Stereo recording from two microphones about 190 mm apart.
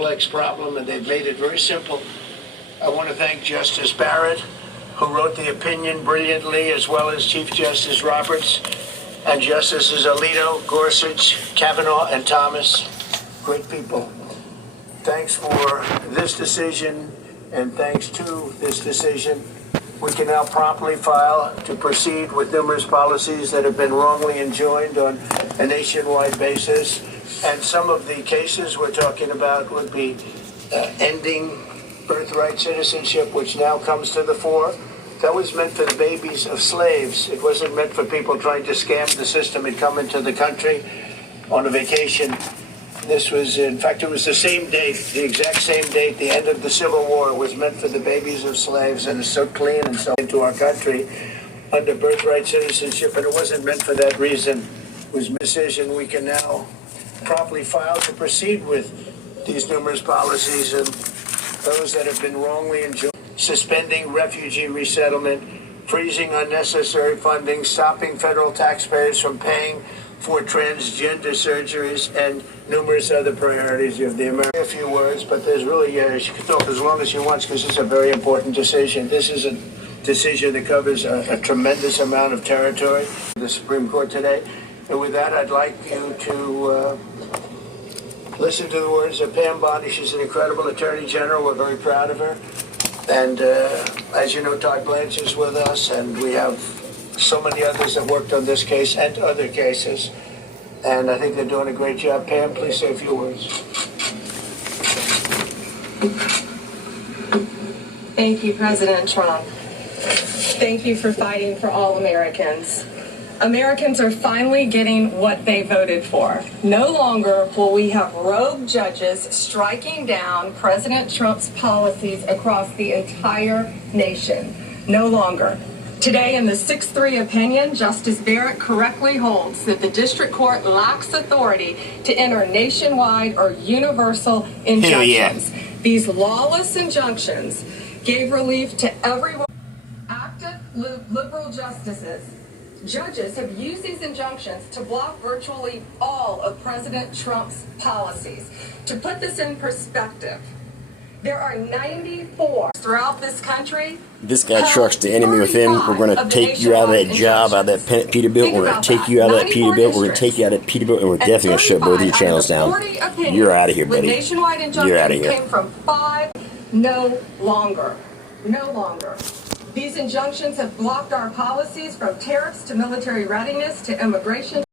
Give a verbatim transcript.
complex problem, and they've made it very simple. I want to thank Justice Barrett, who wrote the opinion brilliantly, as well as Chief Justice Roberts and Justices Alito, Gorsuch, Kavanaugh, and Thomas. Great people. Thanks for this decision, and thanks to this decision, we can now promptly file to proceed with numerous policies that have been wrongly enjoined on a nationwide basis. And some of the cases we're talking about would be uh, ending birthright citizenship, which now comes to the fore. That was meant for the babies of slaves. It wasn't meant for people trying to scam the system and come into the country on a vacation. This was, in fact, it was the same date, the exact same date, the end of the Civil War. It was meant for the babies of slaves, and it's so clean and so into our country under birthright citizenship, and it wasn't meant for that reason. It was a decision we can now promptly file to proceed with these numerous policies and those that have been wrongly enjoined. Suspending refugee resettlement, freezing unnecessary funding, stopping federal taxpayers from paying for transgender surgeries, and numerous other priorities of the American. A few words, but there's really, uh, you can talk as long as you want because it's a very important decision. This is a decision that covers a, a tremendous amount of territory. The Supreme Court today. And with that, I'd like you to uh, listen to the words of Pam Bondi. She's an incredible Attorney General. We're very proud of her. And uh, as you know, Todd Blanche is with us, and we have so many others that worked on this case and other cases. And I think they're doing a great job. Pam, please say a few words. Thank you, President Trump. Thank you for fighting for all Americans. Americans are finally getting what they voted for. No longer will we have rogue judges striking down President Trump's policies across the entire nation. No longer. Today, in the six three opinion, Justice Barrett correctly holds that the district court lacks authority to enter nationwide or universal injunctions. Yeah. These lawless injunctions gave relief to everyone. Active liberal justices, judges have used these injunctions to block virtually all of President Trump's policies. To put this in perspective, there are ninety-four throughout this country. This guy trucks the enemy within. We're going to take you out of that job, out of that Peterbilt. We're going to take you out of that Peterbilt. We're going to take you out of that Peterbilt, and we're definitely going to shut both of your channels down. You're out of here, buddy. You're out of here. Came from five, no longer, no longer. These injunctions have blocked our policies from tariffs to military readiness to immigration.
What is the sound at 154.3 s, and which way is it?
A man's voice, 25° left (ahead or behind).